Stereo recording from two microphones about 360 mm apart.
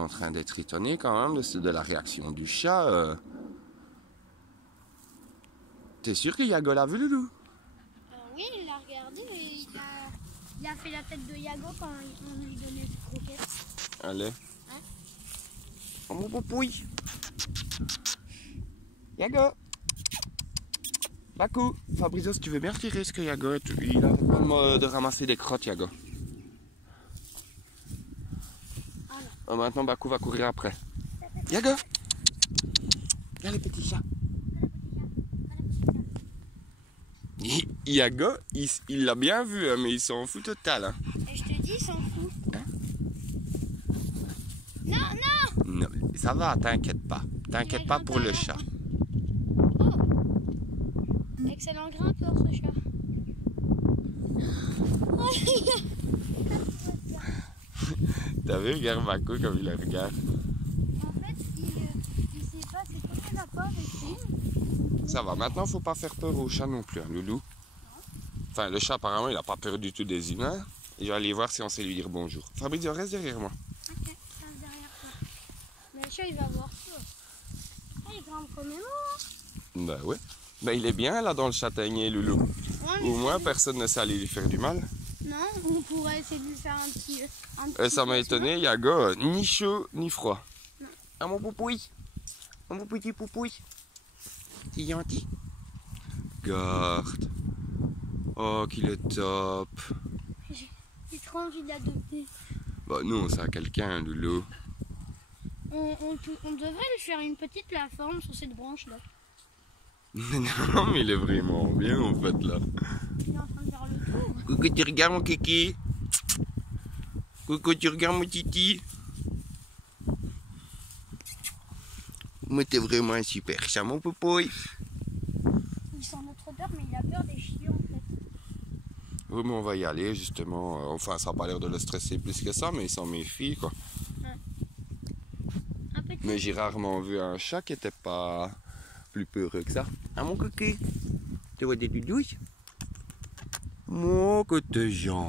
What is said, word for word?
En train d'être étonné quand même de, de la réaction du chat. Euh... T'es sûr que Yago l'a vu, Loulou? euh, Oui, il l'a regardé et il a, il a fait la tête de Yago quand on lui donnait des croquettes. Allez. Hein? Oh mon popouille. Yago. Bakou. Fabrizio, si tu veux bien retirer ce que Yago, il arrête pas de ramasser des crottes, Yago. Oh, maintenant Bakou va courir après. Yago. Viens les petits chats. Yago, il l'a bien vu, hein, mais il s'en fout total. Hein. Et je te dis, il s'en fout. Hein? Non, non. Non, ça va, t'inquiète pas. T'inquiète pas pour le chat. Oh. Excellent grimpeur, ce chat. T'as vu, regarde Bakou comme il le regarde. En fait, il, il sait pas, c'est combien d'accord avec lui. Ça va, maintenant faut pas faire peur au chat non plus, hein, Loulou. Non. Enfin, le chat apparemment il a pas peur du tout des humains. Et je vais aller voir si on sait lui dire bonjour. Fabrizio, reste derrière moi. Ok, reste derrière toi. Mais le chat il va avoir peur. Ah, il grimpe comme moi. Bah ouais. Bah il est bien là dans le châtaignier, Loulou. Ouais, au moins personne ne sait aller lui faire du mal. Non, on pourrait essayer de lui faire un petit... Un petit Et ça m'a étonné, Yago, ni chaud ni froid. Non. Ah mon poupouille. Ah mon petit poupouille. C'est gentil. Garde. Oh qu'il est top. J'ai trop envie de l'adopter. Bah non, c'est à quelqu'un, Loulou. On, on, on devrait lui faire une petite plateforme sur cette branche là. Non mais il est vraiment bien en fait là. Il est en train de faire le tour. Coucou, tu regardes mon kiki. Coucou, tu regardes mon titi. Mais t'es vraiment un super chat, mon poupouille. Il sent notre odeur, mais il a peur des chiots en fait. Oui, mais on va y aller justement. Enfin, ça n'a pas l'air de le stresser plus que ça, mais il s'en méfie quoi. Ouais. Un petit... Mais j'ai rarement vu un chat qui n'était pas plus peureux que ça. Ah mon coquille, tu vois des doudouilles? Mon côté Jean.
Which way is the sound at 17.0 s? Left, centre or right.
Centre.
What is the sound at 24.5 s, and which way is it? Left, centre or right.
Speech, centre.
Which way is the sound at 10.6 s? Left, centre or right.
Centre.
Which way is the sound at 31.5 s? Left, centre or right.
Centre.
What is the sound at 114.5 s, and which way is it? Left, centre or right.
Speech, centre.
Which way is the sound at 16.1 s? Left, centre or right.
Centre.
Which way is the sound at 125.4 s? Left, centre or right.
Left.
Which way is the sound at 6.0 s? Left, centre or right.
Centre.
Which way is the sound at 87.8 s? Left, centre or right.
Centre.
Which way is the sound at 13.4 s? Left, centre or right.
Right.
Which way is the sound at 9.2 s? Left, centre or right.
Right.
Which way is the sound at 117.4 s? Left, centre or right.
Centre.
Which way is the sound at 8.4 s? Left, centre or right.
Centre.